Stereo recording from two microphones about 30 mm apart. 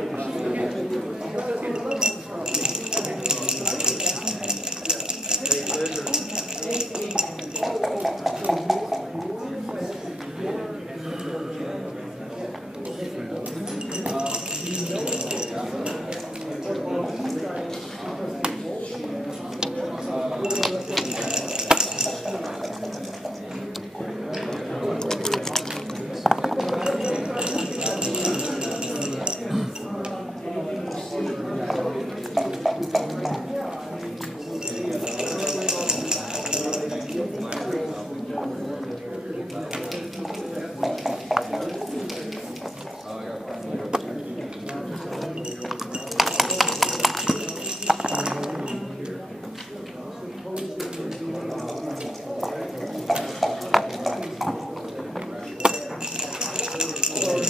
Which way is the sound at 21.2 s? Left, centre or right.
Right.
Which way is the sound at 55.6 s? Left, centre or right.
Right.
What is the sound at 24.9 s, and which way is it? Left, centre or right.
Typing, centre.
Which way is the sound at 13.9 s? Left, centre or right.
Right.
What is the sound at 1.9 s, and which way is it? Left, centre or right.
Rattle, right.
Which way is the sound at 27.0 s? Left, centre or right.
Right.